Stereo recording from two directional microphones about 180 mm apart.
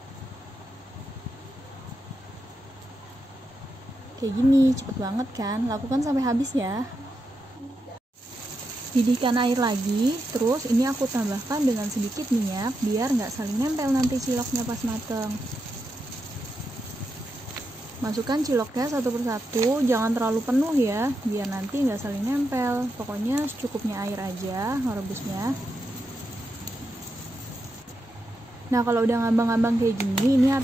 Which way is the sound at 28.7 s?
15° right (ahead or behind).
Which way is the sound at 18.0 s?
20° right (ahead or behind).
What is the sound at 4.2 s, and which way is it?
A woman's voice, 20° right (ahead or behind).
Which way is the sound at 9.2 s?
25° right (ahead or behind).